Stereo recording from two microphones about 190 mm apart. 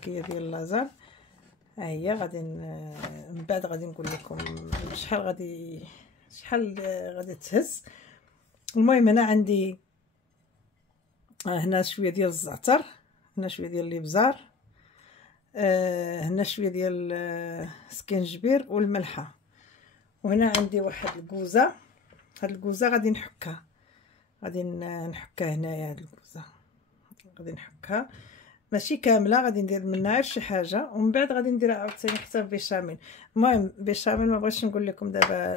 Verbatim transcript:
الكيه ديال اللازر ها هي. غادي من بعد غادي نقول لكم شحال غادي شحال غادي تهز. المهم هنا عندي هنا شويه ديال الزعتر، هنا شويه ديال الابزار، آه هنا شويه ديال السكينجبير والملحه، وهنا عندي واحد الكوزه. هاد الكوزه غادي نحكها غادي نحكها هنايا. هاد الكوزه غادي نحكها ماشي كامله، غادي ندير منها غير شي حاجه ومن بعد غاددي نديرها عاوتاني حتى بيشاميل. المهم بيشاميل ما بغيتش نقول لكم دابا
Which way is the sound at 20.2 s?
45° left (ahead or behind).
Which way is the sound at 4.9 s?
35° left (ahead or behind).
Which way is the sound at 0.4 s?
30° left (ahead or behind).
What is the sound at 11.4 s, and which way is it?
Speech, 30° left (ahead or behind).